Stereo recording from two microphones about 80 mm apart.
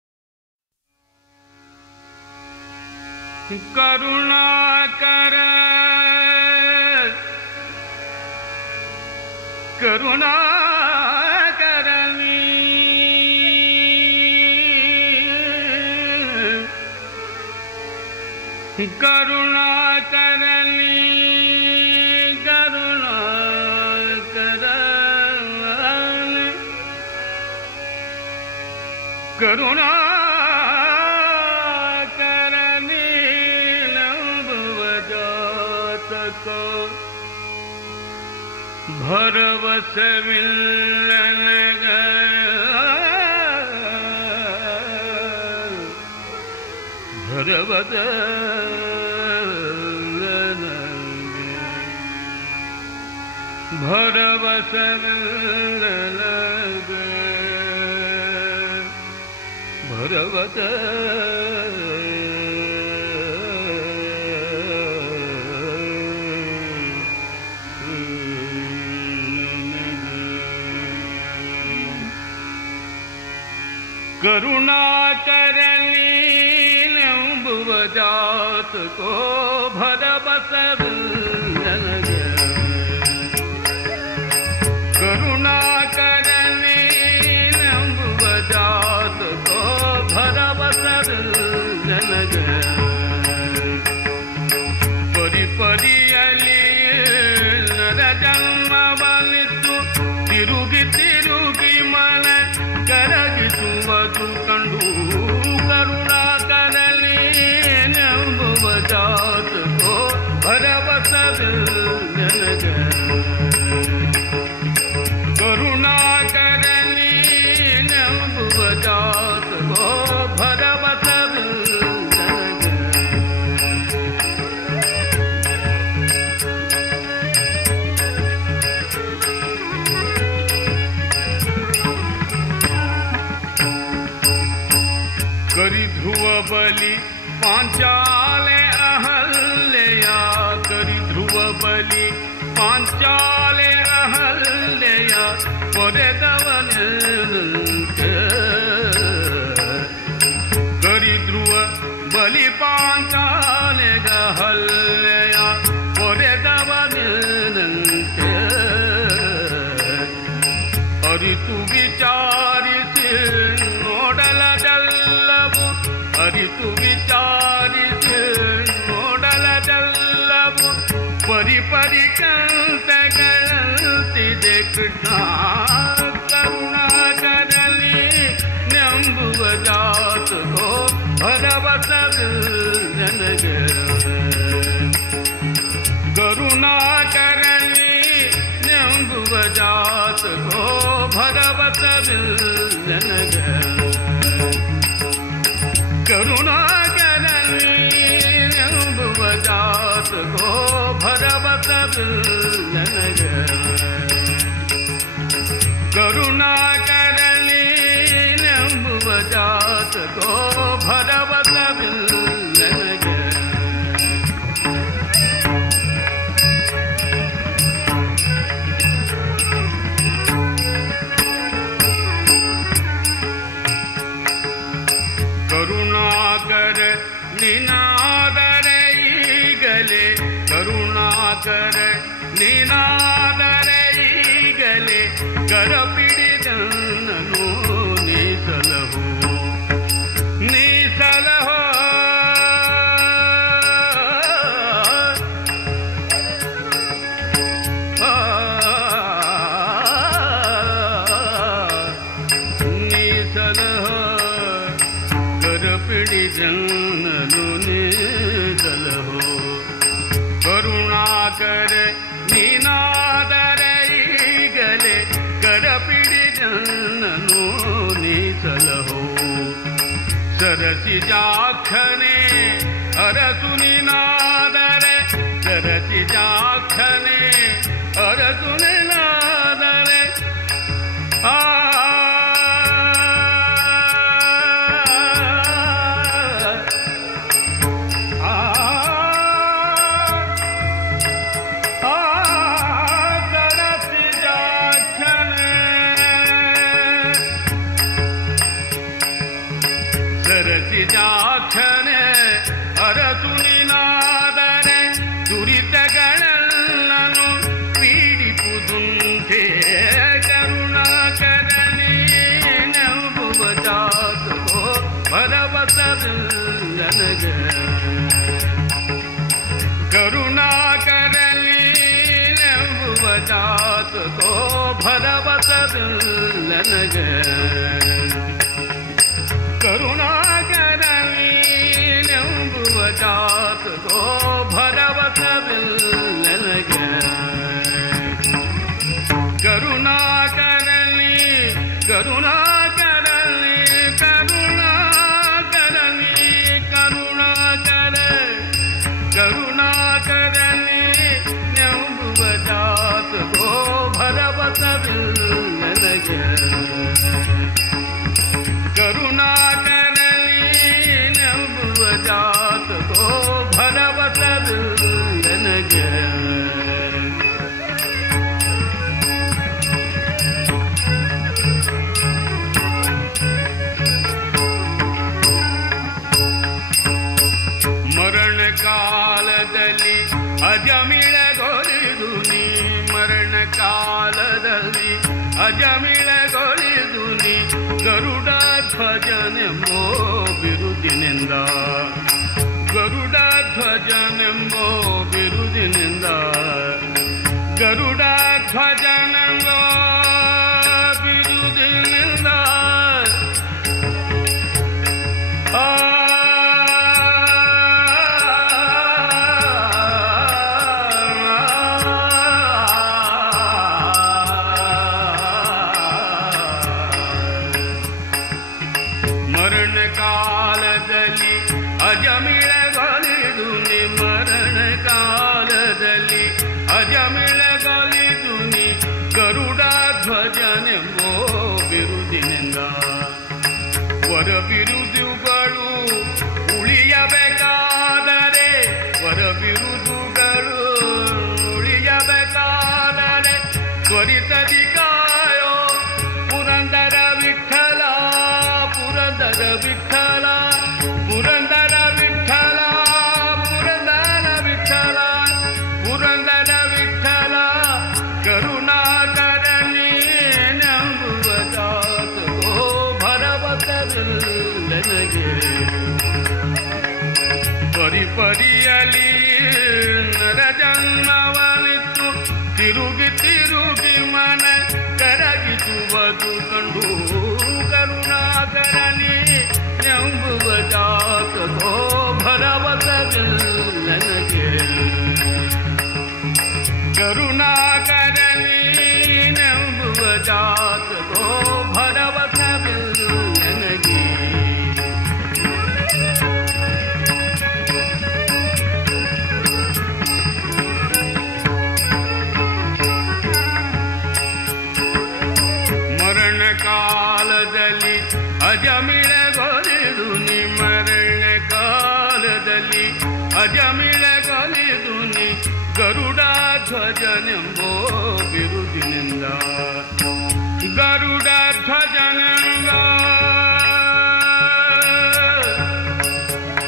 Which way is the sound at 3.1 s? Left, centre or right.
Right.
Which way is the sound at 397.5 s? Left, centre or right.
Right.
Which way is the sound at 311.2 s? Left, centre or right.
Right.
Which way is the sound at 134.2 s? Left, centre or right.
Right.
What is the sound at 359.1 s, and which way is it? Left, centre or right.
Music, right.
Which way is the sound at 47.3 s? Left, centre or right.
Right.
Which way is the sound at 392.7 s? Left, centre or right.
Right.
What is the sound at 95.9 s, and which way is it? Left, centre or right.
Music, right.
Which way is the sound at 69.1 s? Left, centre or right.
Right.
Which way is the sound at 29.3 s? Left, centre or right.
Right.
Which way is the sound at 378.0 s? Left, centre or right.
Right.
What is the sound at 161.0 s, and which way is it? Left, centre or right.
Music, right.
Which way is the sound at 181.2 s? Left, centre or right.
Right.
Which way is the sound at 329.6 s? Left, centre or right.
Right.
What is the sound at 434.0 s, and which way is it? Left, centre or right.
Music, right.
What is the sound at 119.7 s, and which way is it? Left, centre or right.
Music, right.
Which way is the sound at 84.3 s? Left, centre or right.
Right.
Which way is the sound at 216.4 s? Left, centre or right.
Right.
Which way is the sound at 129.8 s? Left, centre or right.
Right.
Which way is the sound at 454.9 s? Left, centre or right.
Right.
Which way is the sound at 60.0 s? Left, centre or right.
Right.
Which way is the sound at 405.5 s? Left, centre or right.
Right.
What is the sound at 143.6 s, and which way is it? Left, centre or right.
Music, right.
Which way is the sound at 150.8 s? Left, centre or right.
Right.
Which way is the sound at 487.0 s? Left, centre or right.
Right.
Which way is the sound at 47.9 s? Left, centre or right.
Right.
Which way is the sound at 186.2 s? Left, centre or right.
Right.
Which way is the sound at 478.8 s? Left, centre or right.
Right.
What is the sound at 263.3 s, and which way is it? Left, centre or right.
Music, right.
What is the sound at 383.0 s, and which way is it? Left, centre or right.
Music, right.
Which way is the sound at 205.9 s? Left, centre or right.
Right.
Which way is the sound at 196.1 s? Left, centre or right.
Right.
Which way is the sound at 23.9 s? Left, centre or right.
Right.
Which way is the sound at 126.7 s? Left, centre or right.
Right.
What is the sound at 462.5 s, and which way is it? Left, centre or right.
Music, right.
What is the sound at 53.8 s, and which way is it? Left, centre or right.
Music, right.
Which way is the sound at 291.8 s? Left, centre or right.
Right.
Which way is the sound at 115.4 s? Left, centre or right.
Right.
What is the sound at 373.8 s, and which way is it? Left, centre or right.
Music, right.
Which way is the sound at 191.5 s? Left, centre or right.
Right.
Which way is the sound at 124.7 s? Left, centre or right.
Right.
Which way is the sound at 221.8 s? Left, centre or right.
Right.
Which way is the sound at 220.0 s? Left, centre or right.
Right.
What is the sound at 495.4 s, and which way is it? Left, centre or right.
Music, right.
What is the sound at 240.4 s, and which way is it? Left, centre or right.
Music, right.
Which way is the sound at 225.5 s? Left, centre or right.
Right.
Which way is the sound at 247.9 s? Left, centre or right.
Right.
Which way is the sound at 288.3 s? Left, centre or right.
Right.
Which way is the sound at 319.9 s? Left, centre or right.
Right.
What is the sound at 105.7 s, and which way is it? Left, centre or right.
Music, right.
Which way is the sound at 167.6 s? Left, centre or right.
Right.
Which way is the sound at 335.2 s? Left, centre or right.
Right.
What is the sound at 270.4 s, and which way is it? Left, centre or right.
Music, right.